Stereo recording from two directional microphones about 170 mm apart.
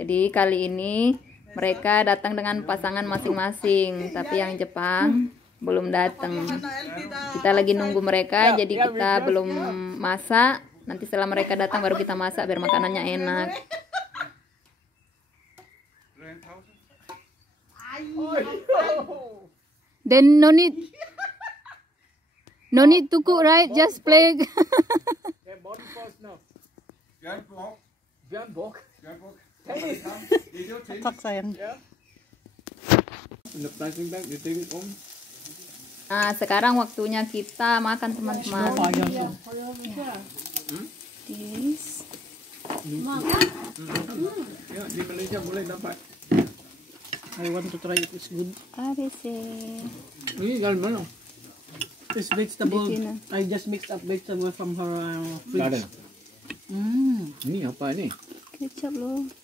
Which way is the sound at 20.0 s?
20° right (ahead or behind).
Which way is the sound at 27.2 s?
10° left (ahead or behind).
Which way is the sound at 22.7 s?
20° right (ahead or behind).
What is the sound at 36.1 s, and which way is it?
Frying, 10° left (ahead or behind).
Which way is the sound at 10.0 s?
10° left (ahead or behind).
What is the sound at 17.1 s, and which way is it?
Chop, 25° right (ahead or behind).